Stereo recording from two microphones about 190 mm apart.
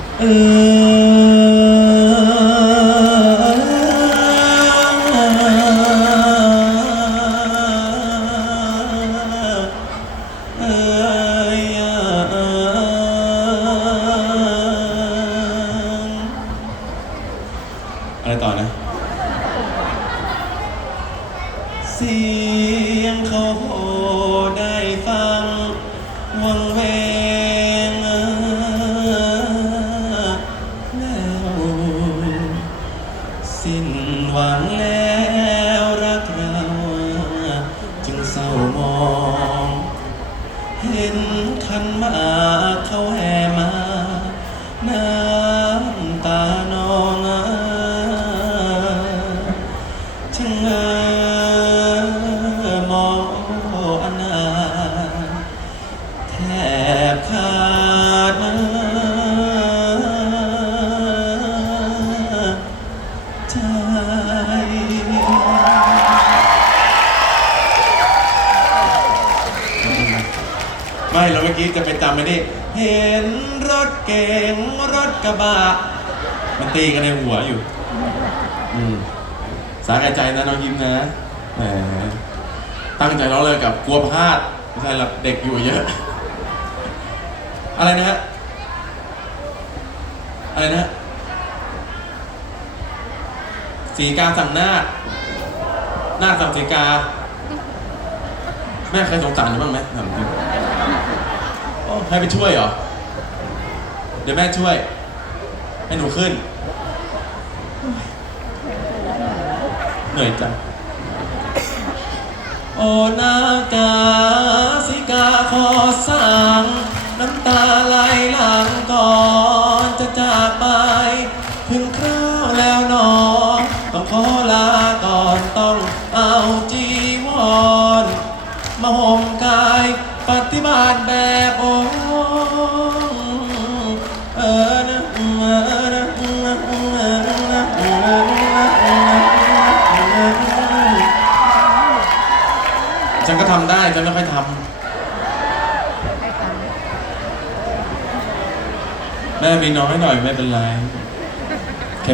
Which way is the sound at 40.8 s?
35° left (ahead or behind).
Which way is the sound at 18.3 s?
35° left (ahead or behind).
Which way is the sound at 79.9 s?
25° left (ahead or behind).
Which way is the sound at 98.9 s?
30° left (ahead or behind).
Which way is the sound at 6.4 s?
35° left (ahead or behind).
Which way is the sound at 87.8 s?
25° left (ahead or behind).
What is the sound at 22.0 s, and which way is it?
Music, 35° left (ahead or behind).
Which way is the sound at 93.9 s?
30° left (ahead or behind).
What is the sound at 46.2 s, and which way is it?
Music, 35° left (ahead or behind).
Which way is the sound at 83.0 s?
25° left (ahead or behind).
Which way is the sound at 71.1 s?
35° left (ahead or behind).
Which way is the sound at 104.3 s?
25° left (ahead or behind).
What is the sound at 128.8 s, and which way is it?
Mantra, 30° left (ahead or behind).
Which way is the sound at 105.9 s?
25° left (ahead or behind).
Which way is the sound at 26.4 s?
35° left (ahead or behind).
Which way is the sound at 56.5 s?
35° left (ahead or behind).